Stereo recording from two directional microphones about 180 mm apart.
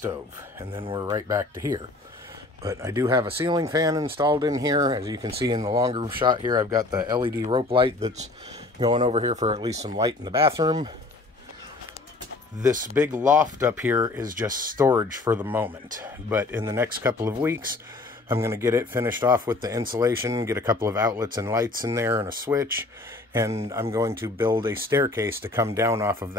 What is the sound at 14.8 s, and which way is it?
Speech, 15° right (ahead or behind).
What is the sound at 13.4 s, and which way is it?
Speech, 15° right (ahead or behind).